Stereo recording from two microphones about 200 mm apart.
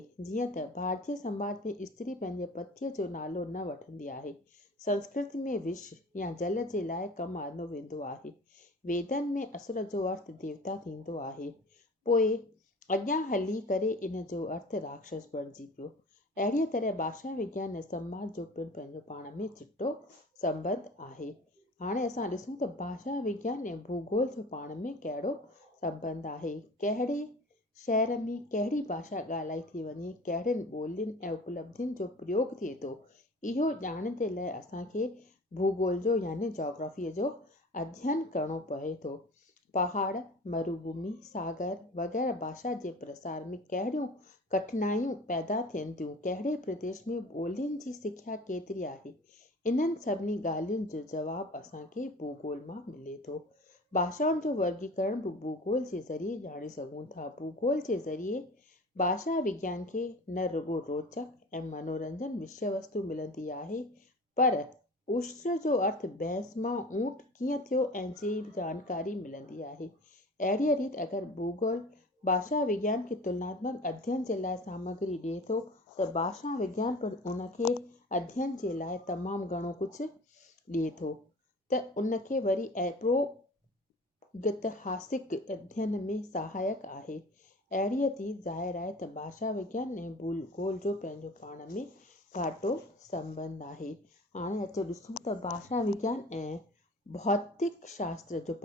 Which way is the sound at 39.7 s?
40° left (ahead or behind).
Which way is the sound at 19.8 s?
40° left (ahead or behind).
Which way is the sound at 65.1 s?
40° left (ahead or behind).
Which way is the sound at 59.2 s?
40° left (ahead or behind).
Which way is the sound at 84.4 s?
40° left (ahead or behind).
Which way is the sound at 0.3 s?
40° left (ahead or behind).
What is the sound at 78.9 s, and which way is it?
Speech, 40° left (ahead or behind).